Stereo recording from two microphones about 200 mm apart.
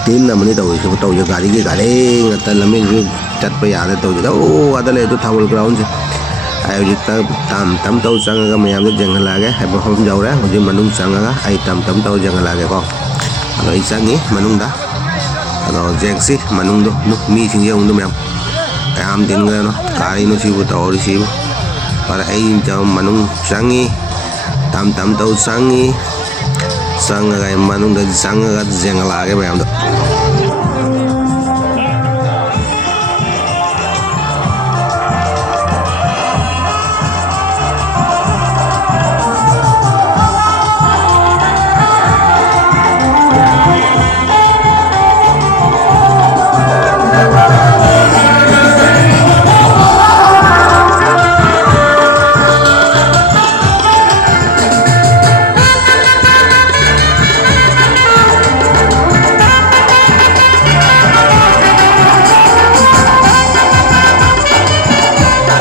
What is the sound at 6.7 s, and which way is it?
Speech, centre (ahead or behind).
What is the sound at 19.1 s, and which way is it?
Speech, centre (ahead or behind).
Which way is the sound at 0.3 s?
Centre (ahead or behind).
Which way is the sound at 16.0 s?
Centre (ahead or behind).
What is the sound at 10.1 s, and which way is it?
Speech, centre (ahead or behind).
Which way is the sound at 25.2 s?
Centre (ahead or behind).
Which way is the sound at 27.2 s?
Centre (ahead or behind).